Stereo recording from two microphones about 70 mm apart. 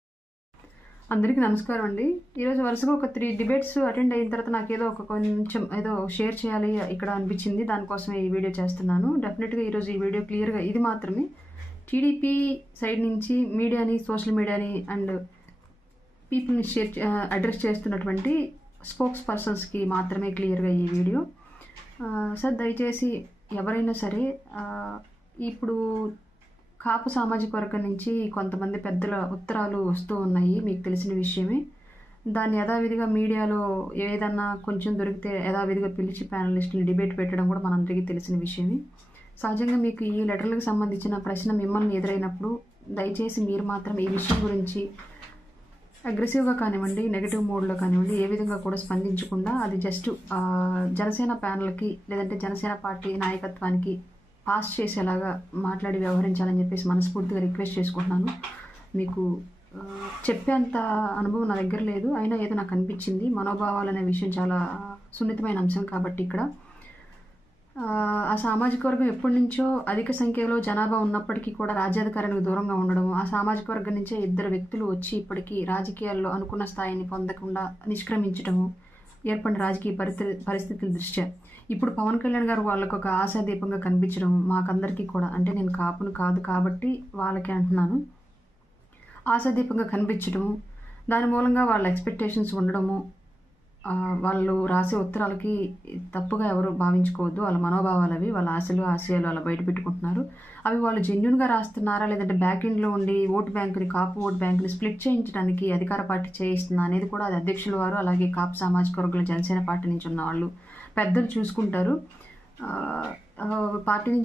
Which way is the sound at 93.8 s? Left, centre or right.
Left.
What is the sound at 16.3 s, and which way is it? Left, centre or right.
A woman's voice, left.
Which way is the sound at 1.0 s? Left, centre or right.
Left.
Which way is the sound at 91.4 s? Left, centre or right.
Left.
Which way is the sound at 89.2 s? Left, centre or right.
Left.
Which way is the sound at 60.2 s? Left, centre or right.
Left.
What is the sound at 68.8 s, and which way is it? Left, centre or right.
Speech, left.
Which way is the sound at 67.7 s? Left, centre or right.
Left.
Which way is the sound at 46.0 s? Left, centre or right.
Left.